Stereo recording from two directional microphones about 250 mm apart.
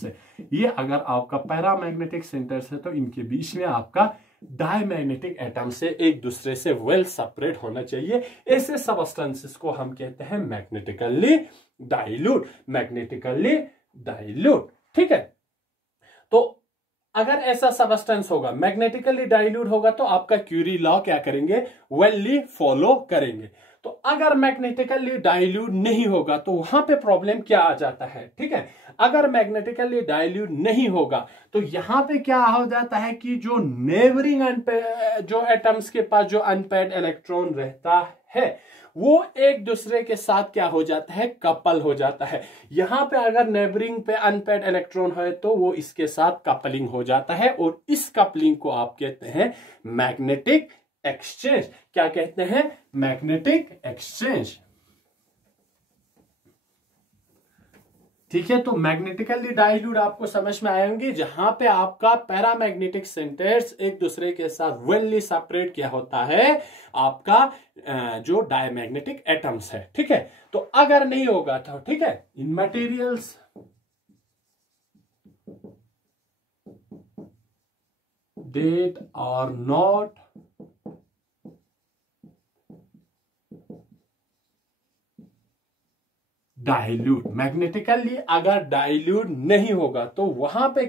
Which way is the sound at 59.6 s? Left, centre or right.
Centre.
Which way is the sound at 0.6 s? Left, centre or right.
Centre.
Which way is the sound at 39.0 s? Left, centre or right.
Left.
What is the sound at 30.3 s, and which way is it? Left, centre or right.
Speech, left.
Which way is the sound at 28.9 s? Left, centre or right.
Centre.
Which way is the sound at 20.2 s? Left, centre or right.
Left.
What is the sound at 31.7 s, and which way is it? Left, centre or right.
Speech, centre.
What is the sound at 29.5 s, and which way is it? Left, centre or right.
Speech, centre.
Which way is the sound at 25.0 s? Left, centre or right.
Left.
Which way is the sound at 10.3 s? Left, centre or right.
Centre.